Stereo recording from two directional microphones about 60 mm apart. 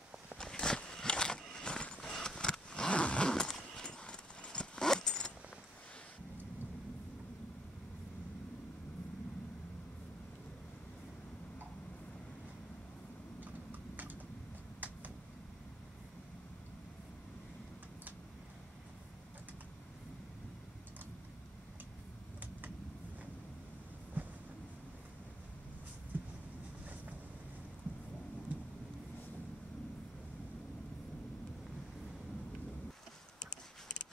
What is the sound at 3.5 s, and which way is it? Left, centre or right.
Dog, centre.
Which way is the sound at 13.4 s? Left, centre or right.
Right.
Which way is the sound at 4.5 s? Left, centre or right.
Centre.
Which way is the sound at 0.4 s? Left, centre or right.
Centre.